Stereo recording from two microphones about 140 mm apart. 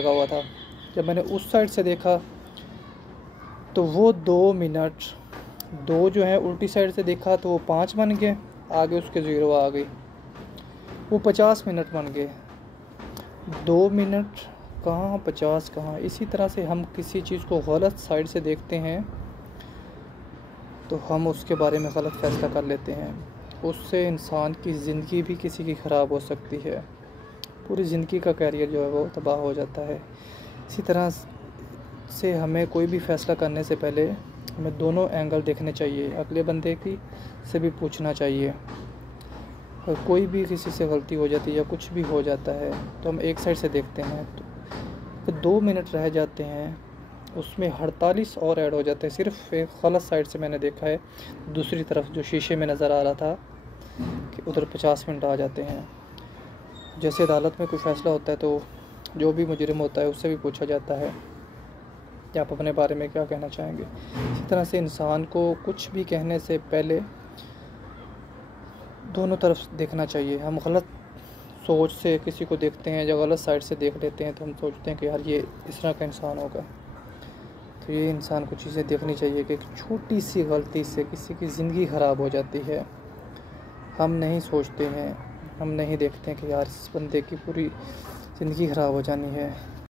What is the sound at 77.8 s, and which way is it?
Speech, 25° right (ahead or behind).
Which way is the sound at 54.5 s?
25° right (ahead or behind).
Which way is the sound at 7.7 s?
25° right (ahead or behind).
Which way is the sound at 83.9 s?
25° right (ahead or behind).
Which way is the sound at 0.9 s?
25° right (ahead or behind).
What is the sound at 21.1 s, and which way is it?
Speech, 25° right (ahead or behind).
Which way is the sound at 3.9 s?
25° right (ahead or behind).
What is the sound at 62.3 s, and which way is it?
Speech, 25° right (ahead or behind).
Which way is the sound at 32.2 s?
25° right (ahead or behind).